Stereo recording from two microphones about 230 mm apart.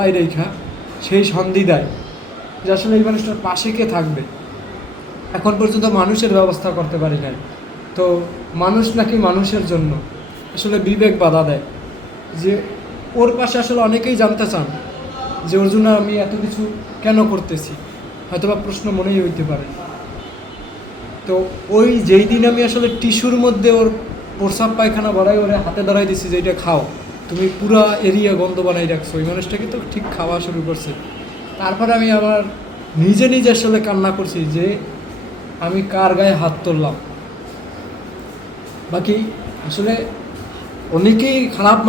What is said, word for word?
রেখা সেই সন্ধিদায় যে আসলে এই মানুষটার পাশে কে থাকবে। এখন পর্যন্ত মানুষের ব্যবস্থা করতে পারি নাই, তো মানুষ নাকি মানুষের জন্য আসলে বিবেক বাধা দেয় যে ওর পাশে আসলে অনেকেই জানতে চান যে ওর জন্য আমি এত কিছু কেন করতেছি, হয়তোবা প্রশ্ন মনেই হইতে পারে। তো ওই যেই দিন আমি আসলে টিস্যুর মধ্যে ওর প্রস্রাব পায়খানা বাড়াই ওরে হাতে ধরাই দিছি যে এটা খাও, তুমি পুরা এরিয়া গন্ধ বানাই রাখছো, ওই মানুষটাকে তো ঠিক খাওয়া শুরু করছে। তারপরে আমি আবার নিজে নিজে আসলে কান্না করছি যে আমি কার গায়ে হাত তুললাম। বাকি আসলে অনেকেই খারাপ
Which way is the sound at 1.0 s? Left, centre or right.
Centre.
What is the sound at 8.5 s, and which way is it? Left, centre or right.
A man's voice, centre.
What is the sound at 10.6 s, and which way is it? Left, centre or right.
A man's voice, centre.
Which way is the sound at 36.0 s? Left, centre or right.
Centre.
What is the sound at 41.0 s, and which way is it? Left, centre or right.
A man's voice, centre.